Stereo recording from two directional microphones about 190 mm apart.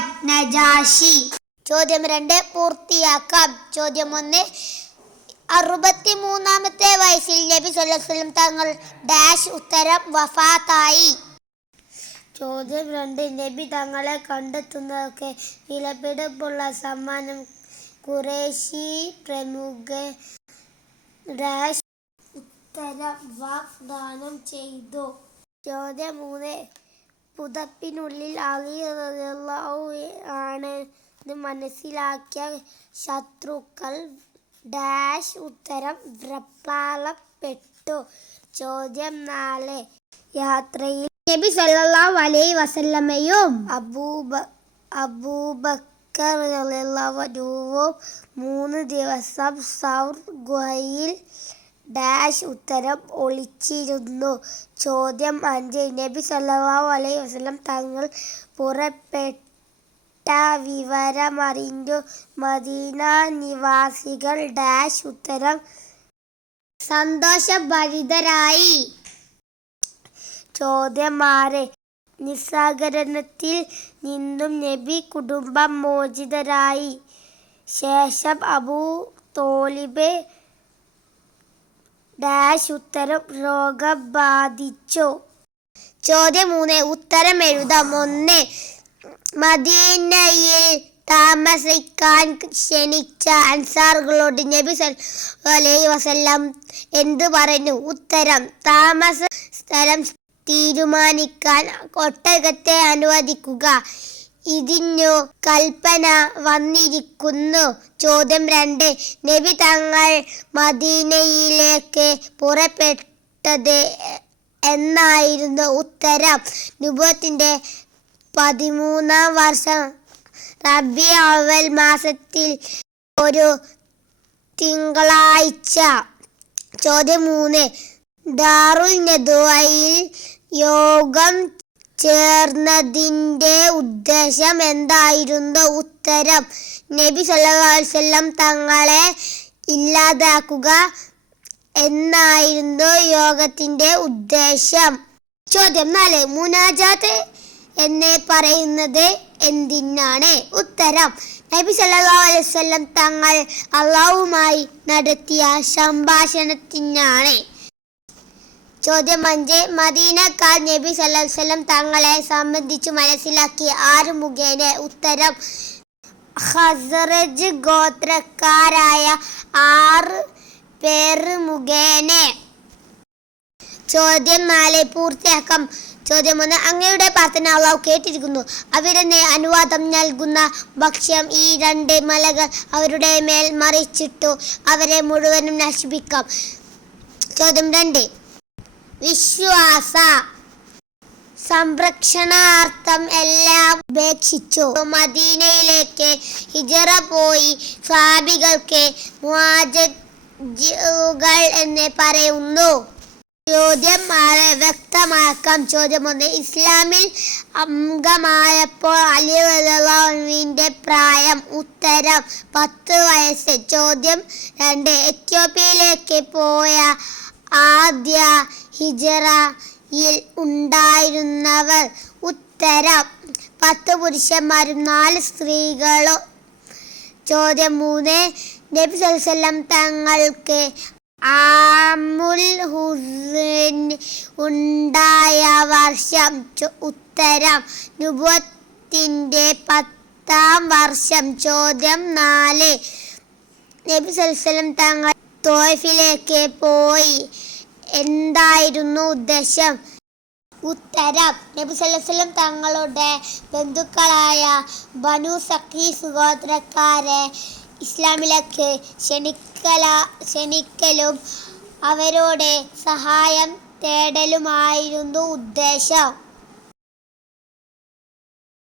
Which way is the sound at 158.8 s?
10° right (ahead or behind).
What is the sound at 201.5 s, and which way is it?
A child's voice, 5° left (ahead or behind).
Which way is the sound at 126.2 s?
5° right (ahead or behind).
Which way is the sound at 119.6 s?
10° right (ahead or behind).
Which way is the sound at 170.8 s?
5° right (ahead or behind).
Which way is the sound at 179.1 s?
5° right (ahead or behind).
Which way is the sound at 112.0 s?
10° right (ahead or behind).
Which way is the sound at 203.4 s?
15° right (ahead or behind).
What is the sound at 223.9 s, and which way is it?
A child's voice, 10° right (ahead or behind).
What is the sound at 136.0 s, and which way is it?
A child's voice, 5° right (ahead or behind).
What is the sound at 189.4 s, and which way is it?
A child's voice, 15° right (ahead or behind).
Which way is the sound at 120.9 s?
5° right (ahead or behind).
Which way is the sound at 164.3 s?
5° right (ahead or behind).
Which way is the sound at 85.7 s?
10° right (ahead or behind).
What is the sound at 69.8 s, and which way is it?
Speech, 10° right (ahead or behind).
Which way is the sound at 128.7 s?
5° right (ahead or behind).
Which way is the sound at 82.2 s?
10° right (ahead or behind).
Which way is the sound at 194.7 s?
5° right (ahead or behind).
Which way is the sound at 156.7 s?
15° right (ahead or behind).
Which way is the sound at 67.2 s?
10° right (ahead or behind).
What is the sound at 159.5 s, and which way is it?
A child's voice, 5° right (ahead or behind).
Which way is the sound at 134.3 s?
5° right (ahead or behind).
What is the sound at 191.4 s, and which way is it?
Speech, 5° right (ahead or behind).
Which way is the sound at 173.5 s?
5° right (ahead or behind).